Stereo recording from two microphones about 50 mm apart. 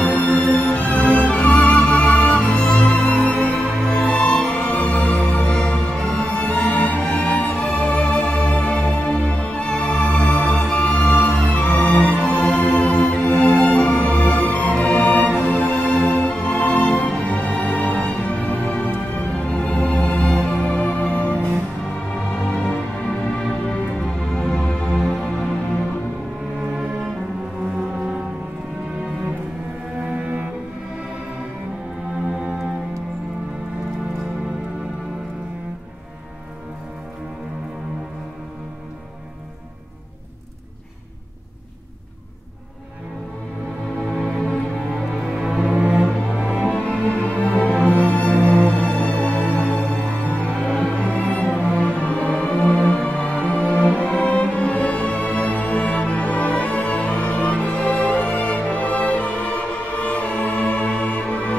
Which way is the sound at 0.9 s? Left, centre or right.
Left.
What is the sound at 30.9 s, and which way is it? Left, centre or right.
Music, right.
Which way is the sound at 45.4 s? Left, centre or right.
Centre.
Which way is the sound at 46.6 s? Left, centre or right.
Left.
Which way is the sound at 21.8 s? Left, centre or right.
Centre.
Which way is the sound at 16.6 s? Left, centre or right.
Left.